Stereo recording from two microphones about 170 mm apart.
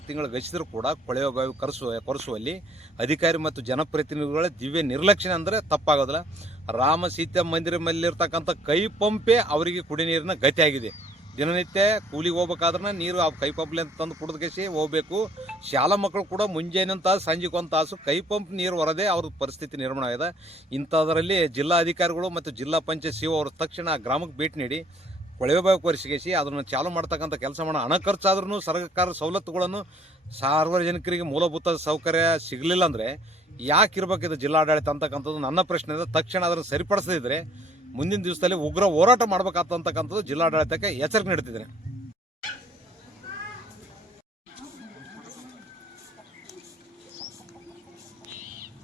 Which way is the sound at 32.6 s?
40° right (ahead or behind).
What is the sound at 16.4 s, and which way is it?
A man's voice, 35° right (ahead or behind).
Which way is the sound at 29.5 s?
40° right (ahead or behind).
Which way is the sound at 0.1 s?
35° right (ahead or behind).